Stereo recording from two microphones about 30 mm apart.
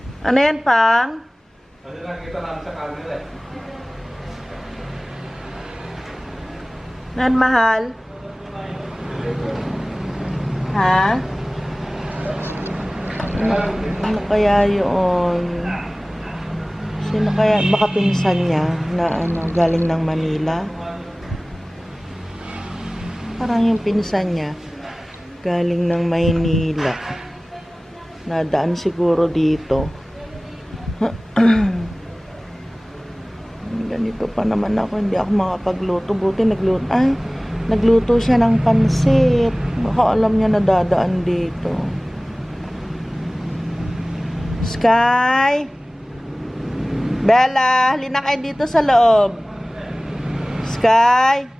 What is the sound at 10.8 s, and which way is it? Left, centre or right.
Speech, centre.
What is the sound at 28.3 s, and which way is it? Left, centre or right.
Speech, centre.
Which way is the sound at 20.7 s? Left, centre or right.
Centre.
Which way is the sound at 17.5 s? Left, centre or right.
Centre.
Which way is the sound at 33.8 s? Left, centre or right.
Centre.